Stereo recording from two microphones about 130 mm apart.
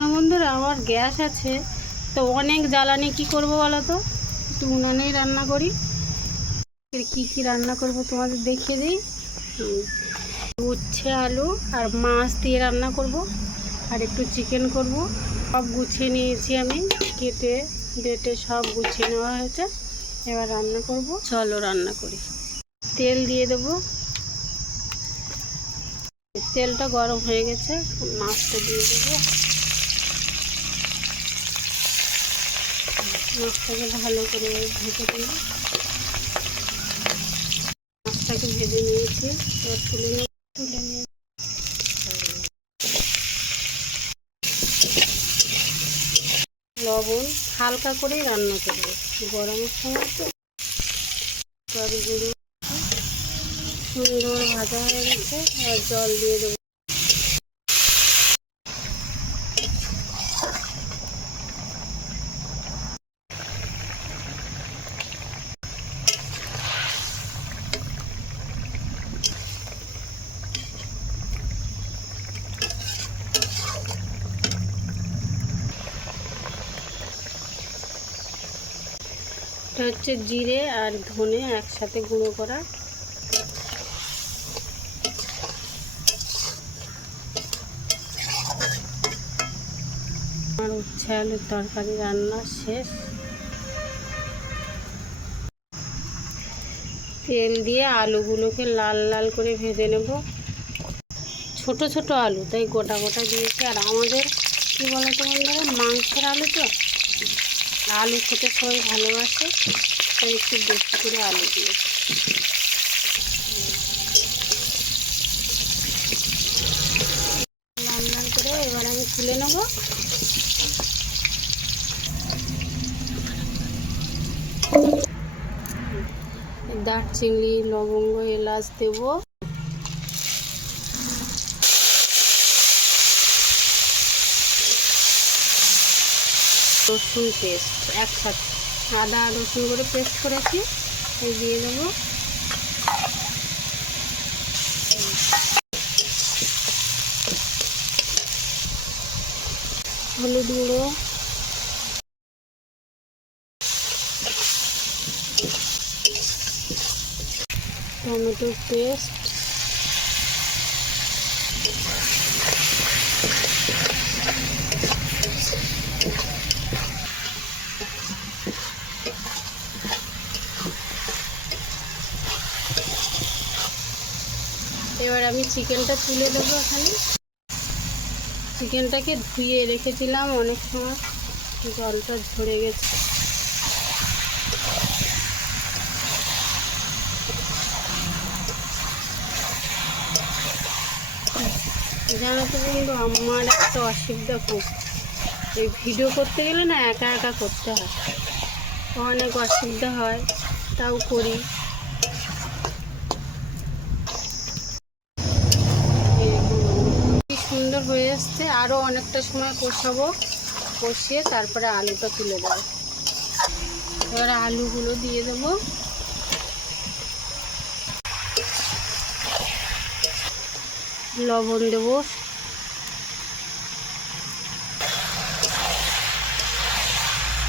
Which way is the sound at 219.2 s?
10° right (ahead or behind).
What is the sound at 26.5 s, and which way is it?
Cricket, 5° left (ahead or behind).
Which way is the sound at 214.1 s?
30° left (ahead or behind).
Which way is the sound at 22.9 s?
10° left (ahead or behind).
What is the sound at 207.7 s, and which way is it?
Speech, 25° left (ahead or behind).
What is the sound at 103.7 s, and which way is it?
Speech, 10° right (ahead or behind).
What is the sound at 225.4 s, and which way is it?
Vehicle, 15° right (ahead or behind).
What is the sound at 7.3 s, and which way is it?
Cricket, 20° left (ahead or behind).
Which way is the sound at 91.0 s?
15° left (ahead or behind).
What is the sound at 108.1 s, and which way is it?
Speech, 5° right (ahead or behind).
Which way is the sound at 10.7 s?
5° left (ahead or behind).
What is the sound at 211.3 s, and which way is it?
Speech, 25° left (ahead or behind).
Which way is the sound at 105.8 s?
5° left (ahead or behind).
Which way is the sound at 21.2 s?
10° left (ahead or behind).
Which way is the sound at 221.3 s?
Centre (ahead or behind).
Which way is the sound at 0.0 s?
15° left (ahead or behind).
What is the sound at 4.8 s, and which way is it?
Cricket, 25° left (ahead or behind).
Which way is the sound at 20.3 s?
25° left (ahead or behind).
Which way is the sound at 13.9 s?
15° left (ahead or behind).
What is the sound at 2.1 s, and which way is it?
Speech, 5° left (ahead or behind).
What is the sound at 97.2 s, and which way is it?
A child's voice, 15° left (ahead or behind).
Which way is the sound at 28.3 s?
15° right (ahead or behind).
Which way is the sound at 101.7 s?
Centre (ahead or behind).